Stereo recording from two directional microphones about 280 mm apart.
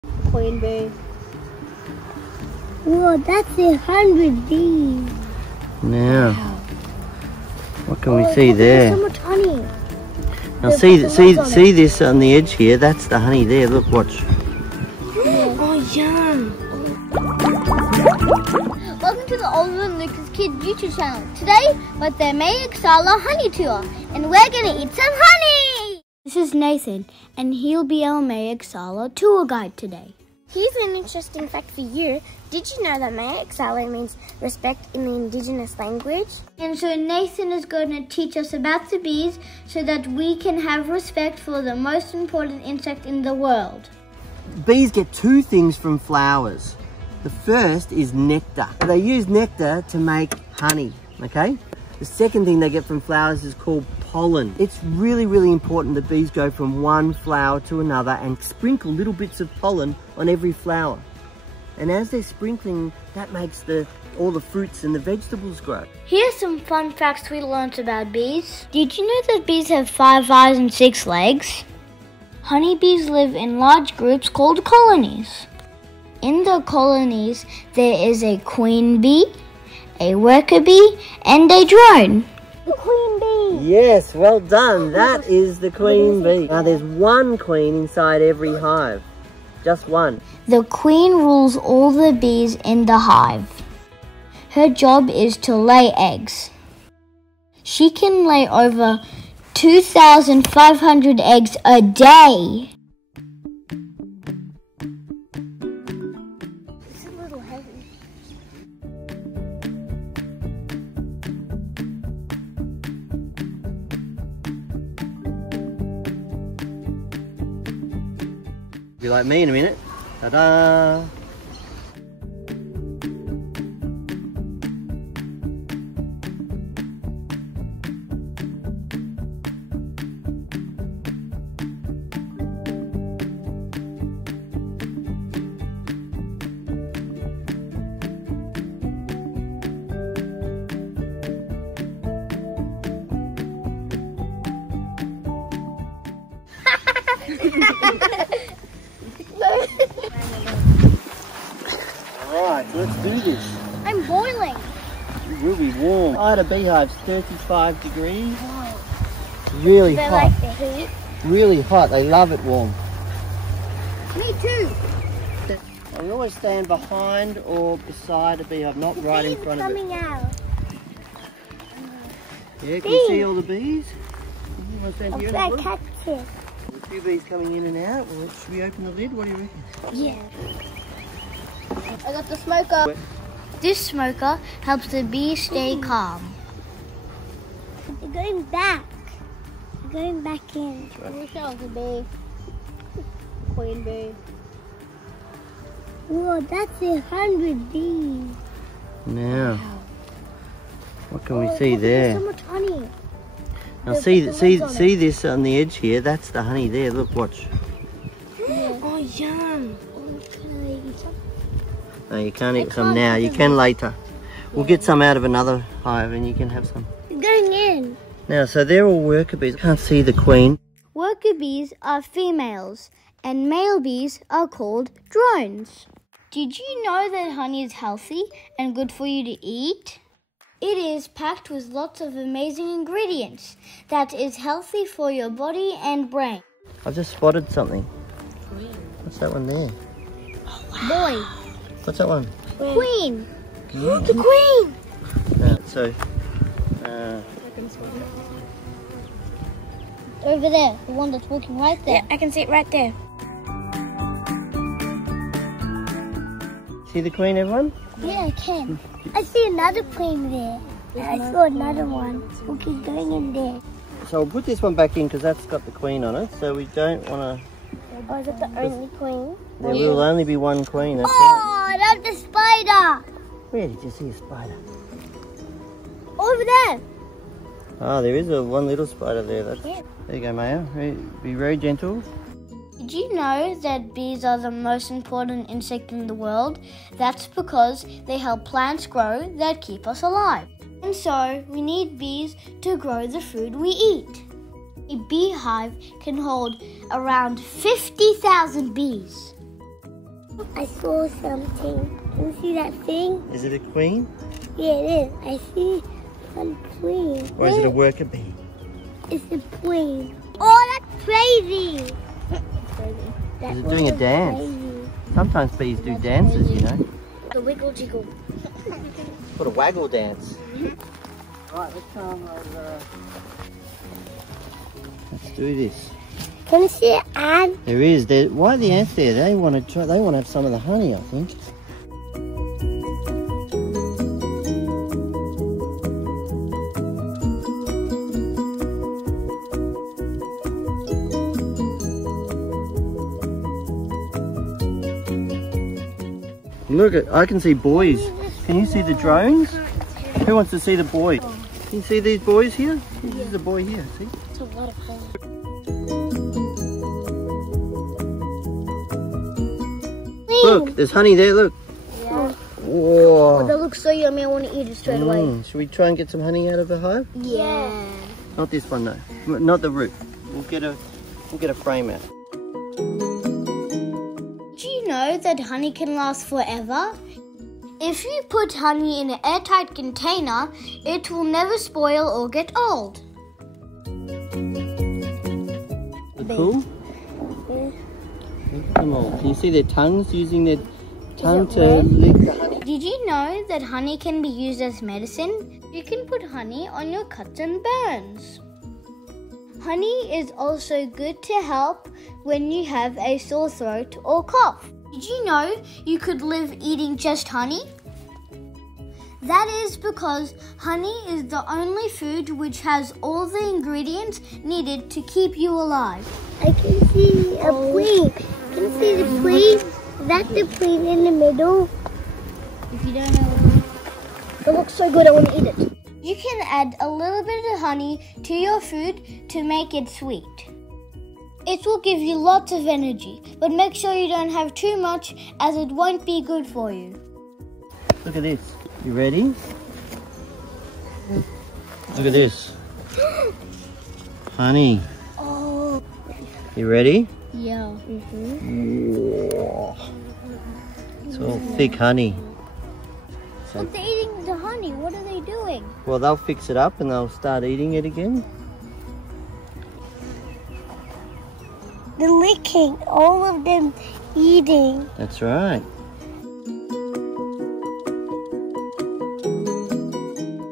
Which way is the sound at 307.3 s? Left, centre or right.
Left.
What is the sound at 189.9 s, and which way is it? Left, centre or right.
Speech, centre.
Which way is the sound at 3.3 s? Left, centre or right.
Centre.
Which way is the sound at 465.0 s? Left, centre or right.
Centre.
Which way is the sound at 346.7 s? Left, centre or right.
Centre.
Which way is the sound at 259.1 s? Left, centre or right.
Centre.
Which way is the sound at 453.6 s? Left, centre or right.
Centre.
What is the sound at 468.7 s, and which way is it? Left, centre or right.
Music, centre.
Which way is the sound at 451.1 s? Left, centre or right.
Centre.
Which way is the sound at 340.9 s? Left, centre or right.
Centre.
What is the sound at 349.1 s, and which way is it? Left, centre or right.
Speech, centre.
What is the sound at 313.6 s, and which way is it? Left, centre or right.
Speech, centre.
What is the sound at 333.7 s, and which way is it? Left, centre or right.
Music, centre.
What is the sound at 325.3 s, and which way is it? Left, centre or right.
Speech, right.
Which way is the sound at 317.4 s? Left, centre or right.
Right.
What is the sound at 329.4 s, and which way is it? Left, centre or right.
Speech, right.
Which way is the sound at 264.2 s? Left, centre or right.
Centre.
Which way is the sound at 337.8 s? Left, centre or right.
Centre.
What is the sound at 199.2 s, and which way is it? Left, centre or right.
Speech, centre.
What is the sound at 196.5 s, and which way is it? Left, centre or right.
Speech, centre.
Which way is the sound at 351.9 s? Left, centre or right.
Centre.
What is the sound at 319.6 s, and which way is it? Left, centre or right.
Speech, centre.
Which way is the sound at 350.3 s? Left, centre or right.
Centre.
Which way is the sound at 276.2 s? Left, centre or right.
Centre.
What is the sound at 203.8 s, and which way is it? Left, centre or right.
Speech, centre.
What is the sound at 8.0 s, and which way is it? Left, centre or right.
Speech, centre.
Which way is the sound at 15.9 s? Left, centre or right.
Right.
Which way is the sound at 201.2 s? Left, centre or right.
Centre.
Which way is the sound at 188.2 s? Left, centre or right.
Centre.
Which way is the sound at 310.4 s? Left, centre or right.
Centre.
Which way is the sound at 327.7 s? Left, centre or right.
Right.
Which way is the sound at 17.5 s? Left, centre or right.
Centre.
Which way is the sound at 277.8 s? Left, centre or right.
Centre.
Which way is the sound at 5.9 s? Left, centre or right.
Centre.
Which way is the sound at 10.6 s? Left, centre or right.
Centre.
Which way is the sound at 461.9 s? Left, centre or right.
Right.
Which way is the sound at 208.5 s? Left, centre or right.
Right.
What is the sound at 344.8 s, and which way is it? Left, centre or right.
Music, centre.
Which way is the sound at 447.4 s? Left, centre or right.
Centre.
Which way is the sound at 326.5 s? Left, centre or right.
Centre.